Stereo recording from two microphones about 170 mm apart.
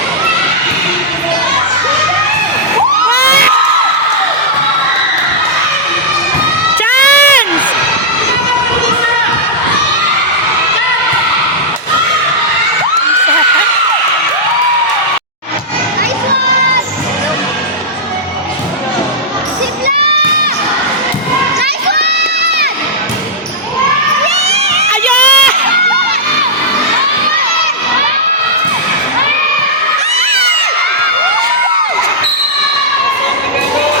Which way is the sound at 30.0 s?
40° right (ahead or behind).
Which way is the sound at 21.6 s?
75° right (ahead or behind).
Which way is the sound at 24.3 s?
40° right (ahead or behind).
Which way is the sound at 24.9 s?
5° left (ahead or behind).